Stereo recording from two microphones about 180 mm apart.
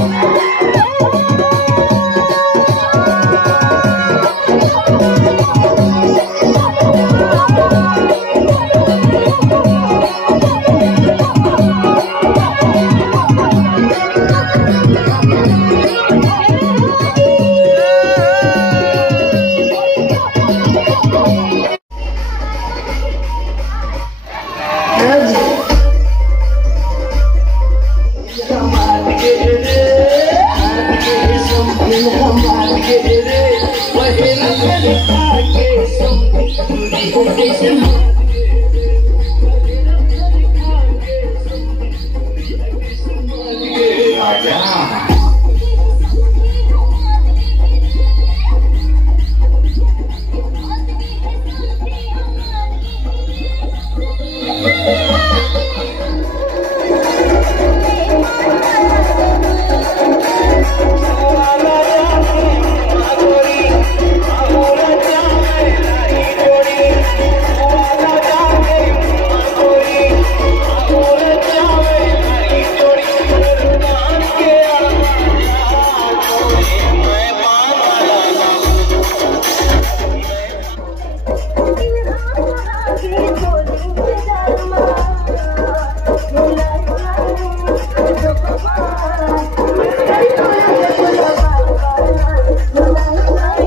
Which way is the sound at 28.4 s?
10° right (ahead or behind).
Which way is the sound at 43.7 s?
35° right (ahead or behind).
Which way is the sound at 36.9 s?
35° right (ahead or behind).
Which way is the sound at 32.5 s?
20° right (ahead or behind).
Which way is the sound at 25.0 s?
15° right (ahead or behind).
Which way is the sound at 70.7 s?
55° left (ahead or behind).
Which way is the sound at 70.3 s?
45° left (ahead or behind).